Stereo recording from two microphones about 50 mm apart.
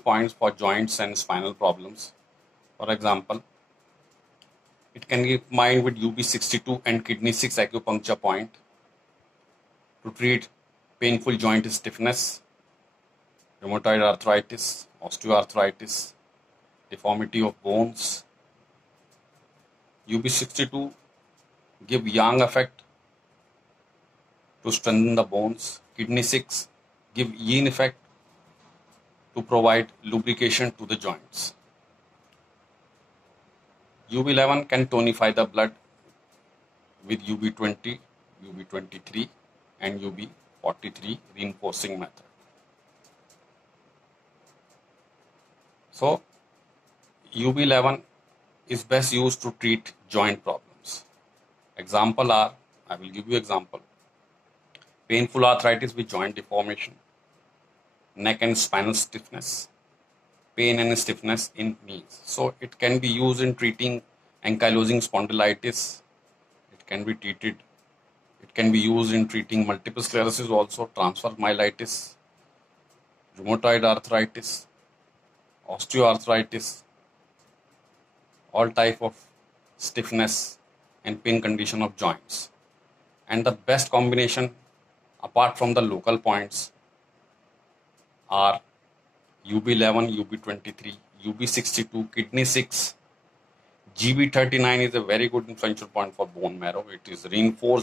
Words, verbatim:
points for joints and spinal problems. For example, it can be combined with U B sixty-two and kidney six acupuncture point to treat painful joint stiffness, rheumatoid arthritis, osteoarthritis, deformity of bones. U B sixty-two give yang effect to strengthen the bones. Kidney six give yin effect to provide lubrication to the joints. U B eleven can tonify the blood with U B twenty, U B twenty-three and U B forty-three reinforcing method. So U B eleven is best used to treat joint problems. Example are, I will give you example. Painful arthritis with joint deformation, neck and spinal stiffness, pain and stiffness in knees. So it can be used in treating ankylosing spondylitis. It can be treated, it can be used in treating multiple sclerosis also, transverse myelitis, rheumatoid arthritis, osteoarthritis, all type of stiffness and pain condition of joints. And the best combination apart from the local points are U B eleven, U B twenty-three, U B sixty-two, kidney six. G B thirty-nine is a very good influential point for bone marrow. It is reinforced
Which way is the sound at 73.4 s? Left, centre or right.
Centre.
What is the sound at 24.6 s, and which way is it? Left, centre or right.
Speech, centre.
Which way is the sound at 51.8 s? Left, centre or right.
Centre.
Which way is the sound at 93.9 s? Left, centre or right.
Centre.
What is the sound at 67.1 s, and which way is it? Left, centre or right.
Speech, right.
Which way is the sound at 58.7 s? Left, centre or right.
Centre.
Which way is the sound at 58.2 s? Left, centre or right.
Right.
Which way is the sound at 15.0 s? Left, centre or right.
Centre.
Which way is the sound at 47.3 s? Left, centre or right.
Centre.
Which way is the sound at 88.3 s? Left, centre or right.
Centre.